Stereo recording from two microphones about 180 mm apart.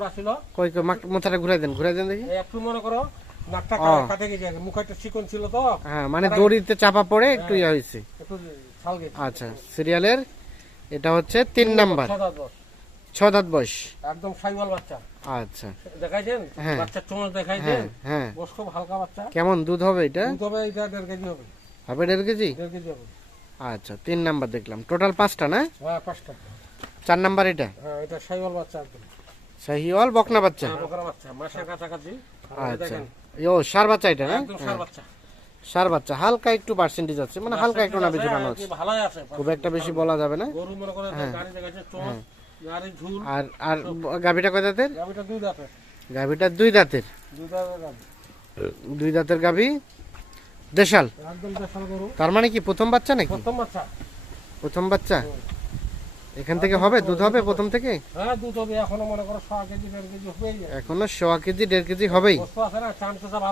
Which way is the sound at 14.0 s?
20° left (ahead or behind).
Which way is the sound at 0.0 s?
10° left (ahead or behind).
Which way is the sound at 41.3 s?
15° right (ahead or behind).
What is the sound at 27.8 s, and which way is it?
Speech, 15° right (ahead or behind).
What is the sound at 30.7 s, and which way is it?
Speech, 15° right (ahead or behind).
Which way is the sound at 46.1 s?
5° left (ahead or behind).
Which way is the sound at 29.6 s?
Centre (ahead or behind).